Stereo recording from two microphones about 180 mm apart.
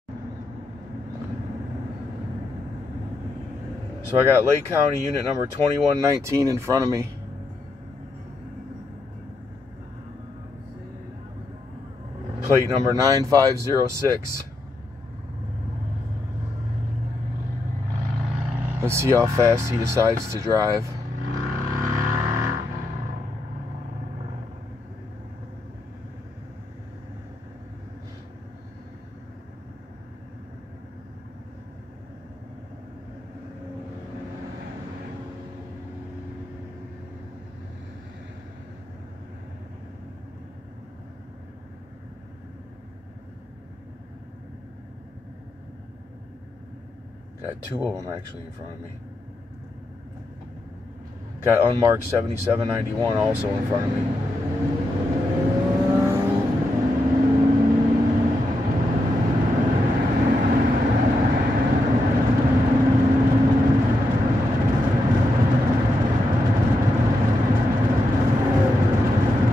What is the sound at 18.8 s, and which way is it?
Speech, 15° right (ahead or behind).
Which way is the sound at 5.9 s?
15° right (ahead or behind).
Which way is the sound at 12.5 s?
20° right (ahead or behind).